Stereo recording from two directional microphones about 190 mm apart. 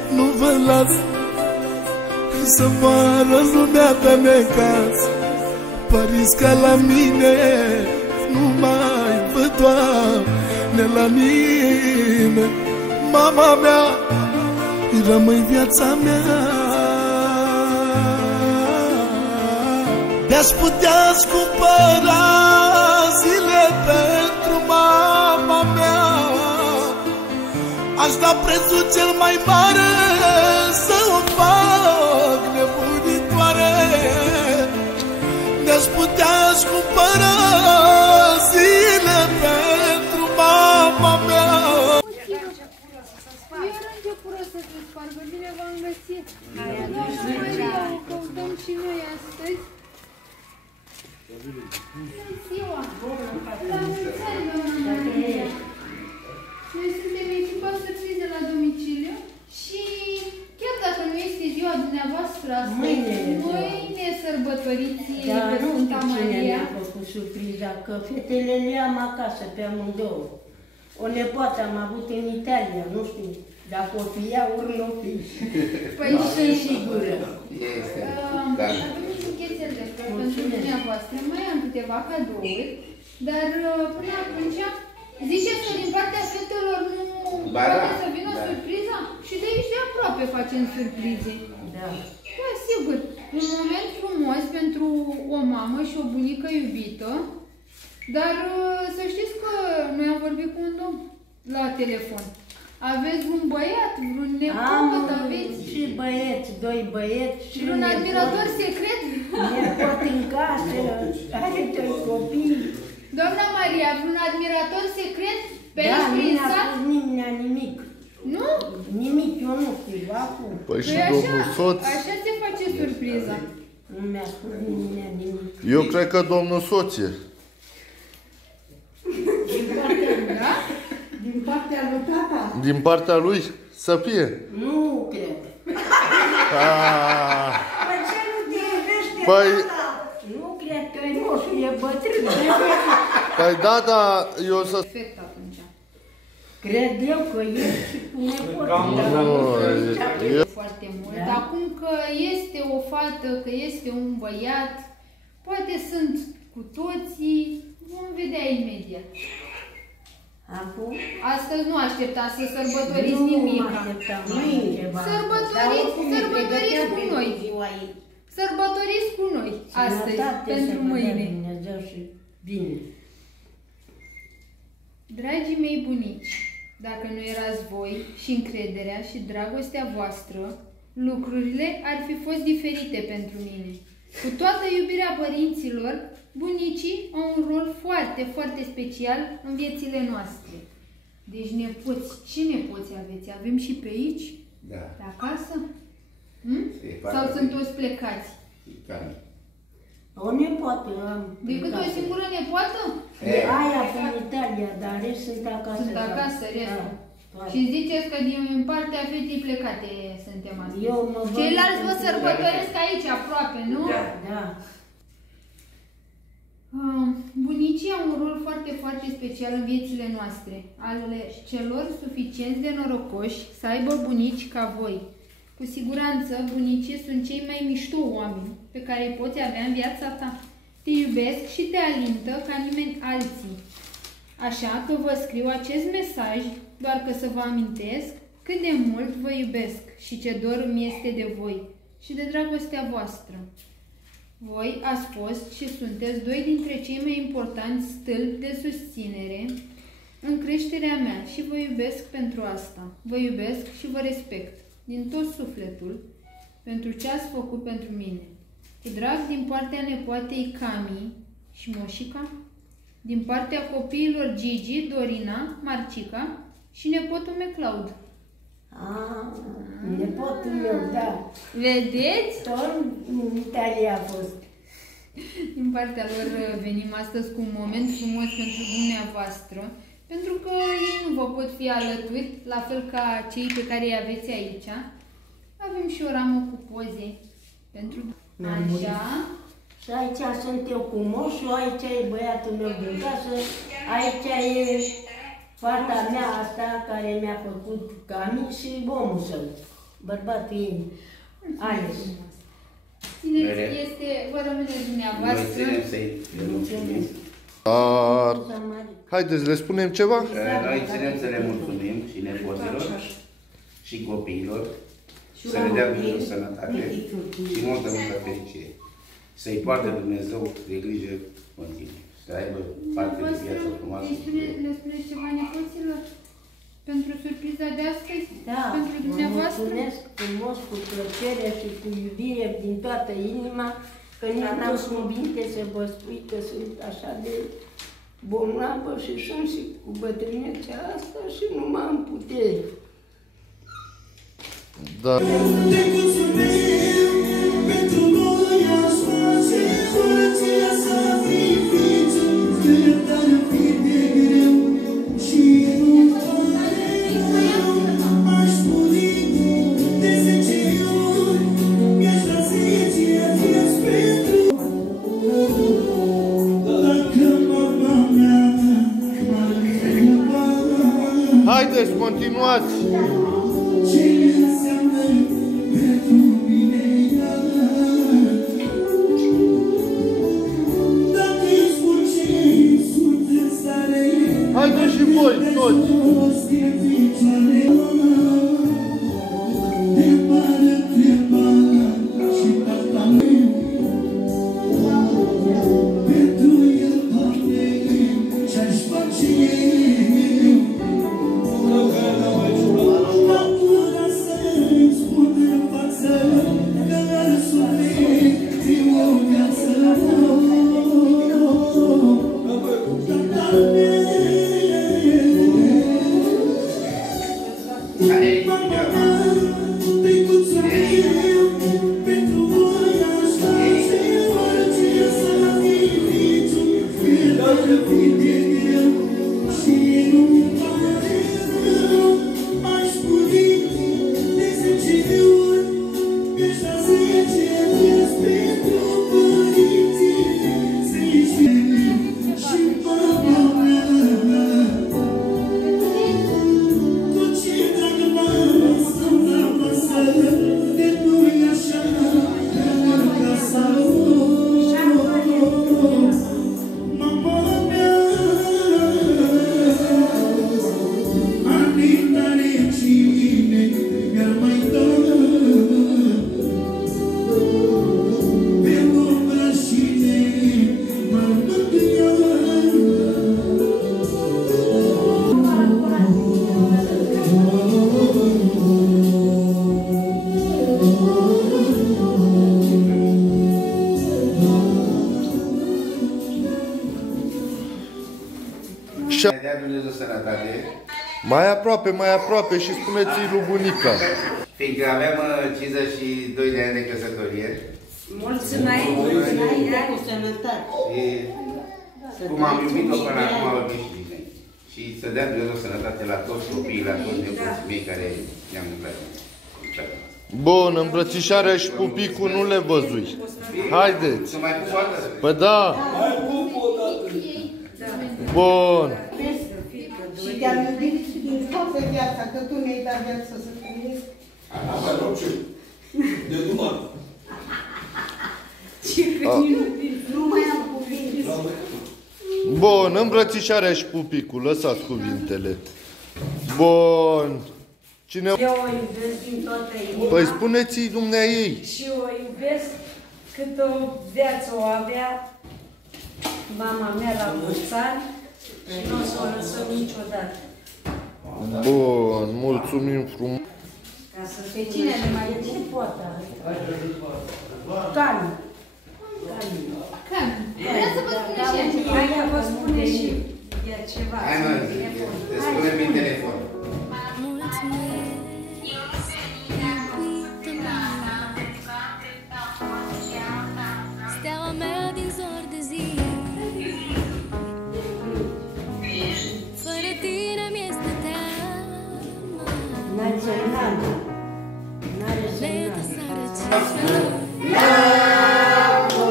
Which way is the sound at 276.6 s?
55° right (ahead or behind).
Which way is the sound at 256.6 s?
50° right (ahead or behind).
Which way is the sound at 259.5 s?
55° right (ahead or behind).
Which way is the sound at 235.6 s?
60° right (ahead or behind).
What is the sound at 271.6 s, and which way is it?
A woman's voice, 55° right (ahead or behind).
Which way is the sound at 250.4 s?
60° right (ahead or behind).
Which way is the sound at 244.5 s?
55° right (ahead or behind).